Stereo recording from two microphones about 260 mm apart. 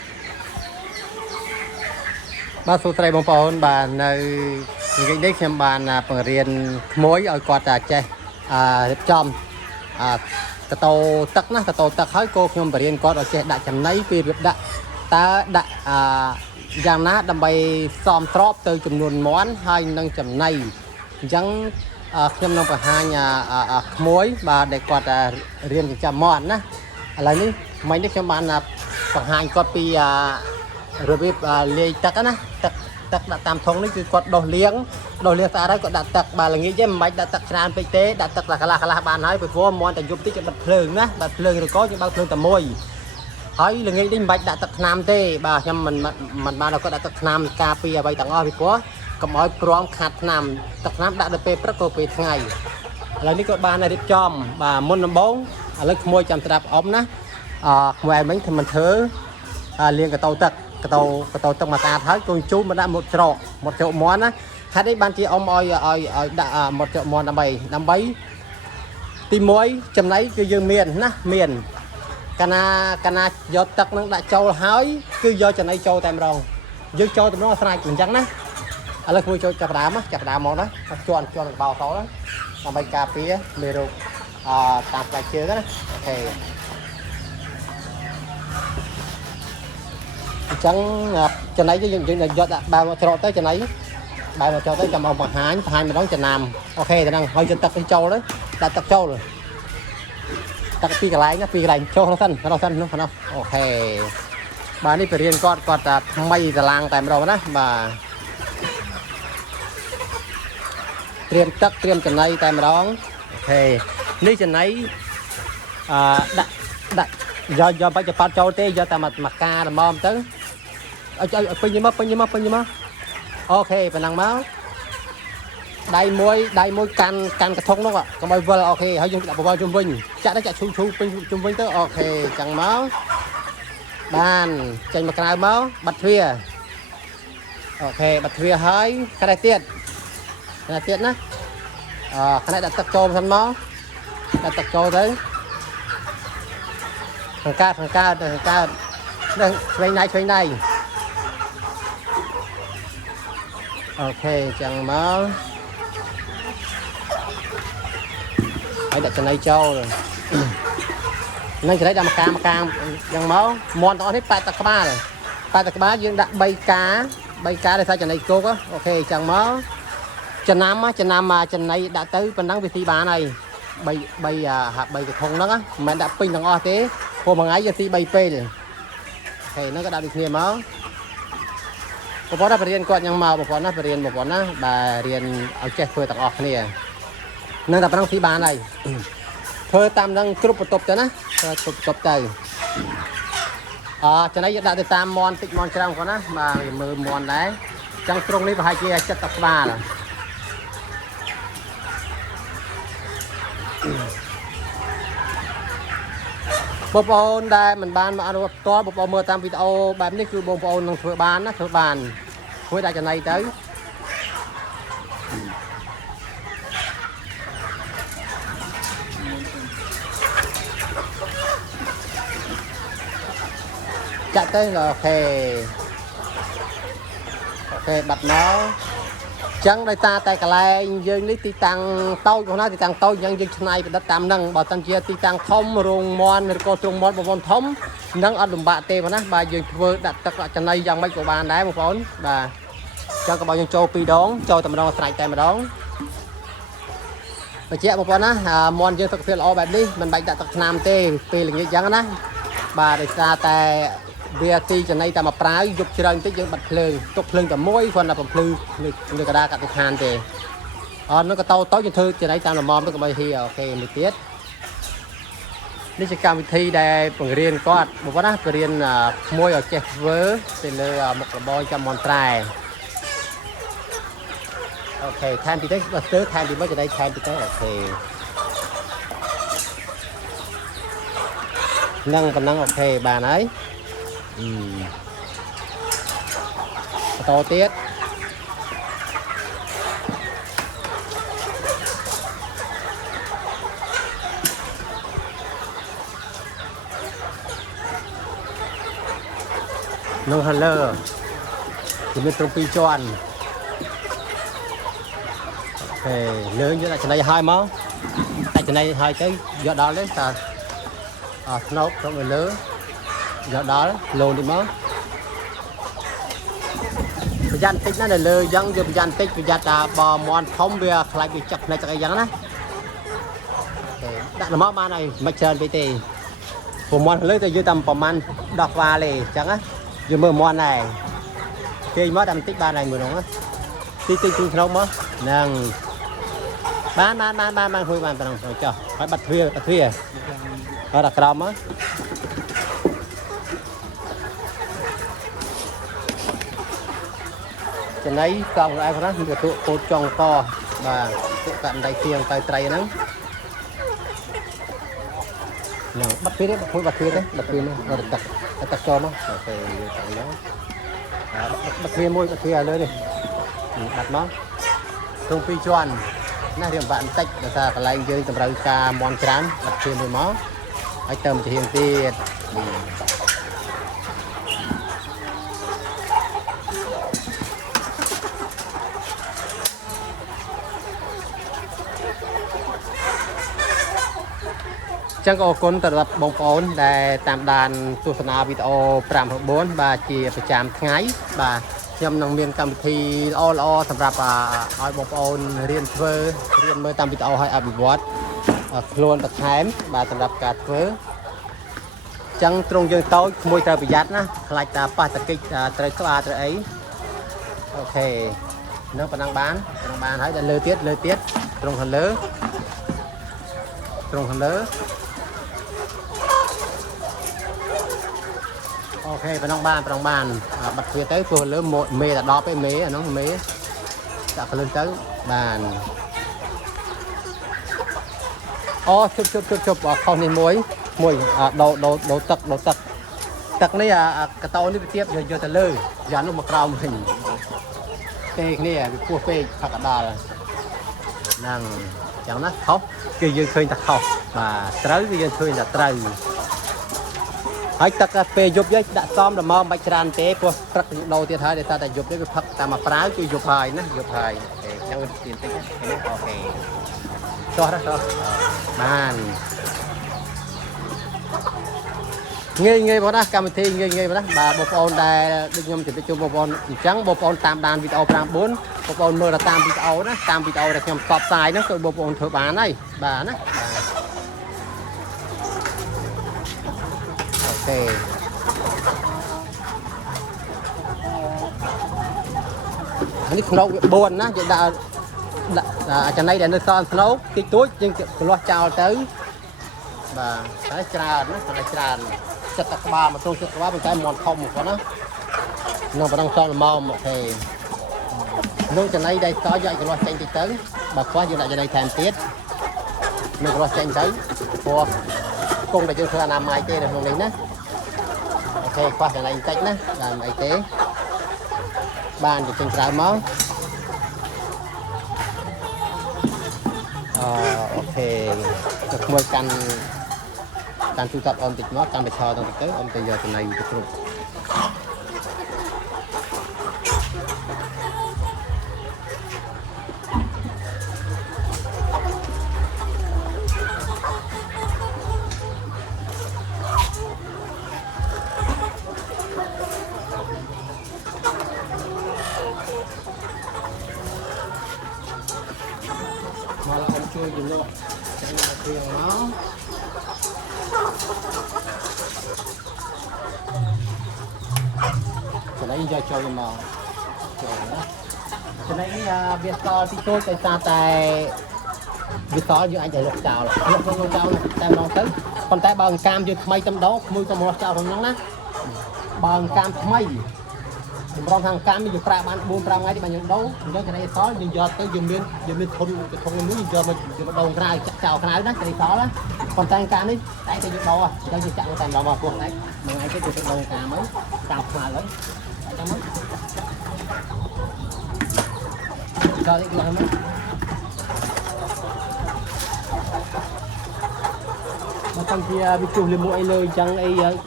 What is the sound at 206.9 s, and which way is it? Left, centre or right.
Speech, centre.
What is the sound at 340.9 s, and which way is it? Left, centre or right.
Speech, centre.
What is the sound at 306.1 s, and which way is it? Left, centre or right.
Speech, centre.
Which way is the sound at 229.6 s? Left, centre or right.
Centre.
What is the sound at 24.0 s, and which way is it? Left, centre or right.
Speech, centre.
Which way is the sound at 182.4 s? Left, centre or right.
Centre.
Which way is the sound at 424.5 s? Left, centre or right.
Centre.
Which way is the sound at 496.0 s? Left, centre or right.
Right.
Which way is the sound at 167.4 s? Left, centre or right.
Centre.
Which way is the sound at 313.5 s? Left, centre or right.
Centre.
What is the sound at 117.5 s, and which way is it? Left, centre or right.
Speech, centre.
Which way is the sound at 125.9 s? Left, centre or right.
Centre.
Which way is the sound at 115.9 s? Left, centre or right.
Centre.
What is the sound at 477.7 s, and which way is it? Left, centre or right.
Speech, centre.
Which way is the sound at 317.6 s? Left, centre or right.
Centre.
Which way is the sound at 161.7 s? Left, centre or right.
Centre.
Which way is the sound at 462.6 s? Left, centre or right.
Centre.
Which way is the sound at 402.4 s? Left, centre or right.
Centre.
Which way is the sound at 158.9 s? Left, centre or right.
Right.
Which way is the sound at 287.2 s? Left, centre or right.
Right.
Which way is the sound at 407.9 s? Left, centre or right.
Centre.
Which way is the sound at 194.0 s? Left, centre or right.
Right.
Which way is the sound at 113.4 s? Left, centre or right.
Right.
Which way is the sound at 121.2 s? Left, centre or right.
Centre.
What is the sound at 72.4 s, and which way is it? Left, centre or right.
A man's voice, centre.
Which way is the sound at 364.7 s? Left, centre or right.
Right.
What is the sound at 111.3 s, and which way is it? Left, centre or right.
Speech, right.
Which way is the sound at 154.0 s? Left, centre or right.
Centre.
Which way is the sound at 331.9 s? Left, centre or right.
Centre.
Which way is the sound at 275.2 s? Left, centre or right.
Centre.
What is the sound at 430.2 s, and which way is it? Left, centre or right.
Speech, centre.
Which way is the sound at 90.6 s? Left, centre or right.
Centre.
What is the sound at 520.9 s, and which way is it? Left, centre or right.
Speech, centre.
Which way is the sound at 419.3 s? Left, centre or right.
Centre.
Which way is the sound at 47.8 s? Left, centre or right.
Centre.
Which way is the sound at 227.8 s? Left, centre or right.
Centre.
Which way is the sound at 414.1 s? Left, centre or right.
Centre.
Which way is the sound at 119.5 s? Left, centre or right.
Centre.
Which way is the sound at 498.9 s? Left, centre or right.
Centre.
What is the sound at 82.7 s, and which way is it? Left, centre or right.
A man's voice, centre.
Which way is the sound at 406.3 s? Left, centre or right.
Centre.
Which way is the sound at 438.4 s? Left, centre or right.
Centre.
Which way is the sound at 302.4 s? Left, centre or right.
Centre.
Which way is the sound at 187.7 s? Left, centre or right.
Centre.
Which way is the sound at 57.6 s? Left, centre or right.
Centre.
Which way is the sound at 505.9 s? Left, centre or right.
Centre.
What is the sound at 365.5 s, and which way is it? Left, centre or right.
Speech, centre.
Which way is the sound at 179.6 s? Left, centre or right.
Centre.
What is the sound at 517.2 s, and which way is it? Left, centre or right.
Speech, centre.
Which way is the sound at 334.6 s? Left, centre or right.
Centre.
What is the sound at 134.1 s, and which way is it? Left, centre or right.
Speech, centre.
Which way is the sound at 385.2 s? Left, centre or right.
Centre.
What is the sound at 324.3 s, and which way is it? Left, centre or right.
Speech, centre.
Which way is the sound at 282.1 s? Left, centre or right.
Centre.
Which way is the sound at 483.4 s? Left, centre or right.
Centre.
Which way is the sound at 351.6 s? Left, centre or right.
Centre.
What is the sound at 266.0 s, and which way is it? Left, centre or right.
Speech, centre.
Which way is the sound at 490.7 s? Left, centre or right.
Centre.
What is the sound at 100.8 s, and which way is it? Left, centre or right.
Speech, centre.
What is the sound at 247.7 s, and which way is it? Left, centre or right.
Speech, centre.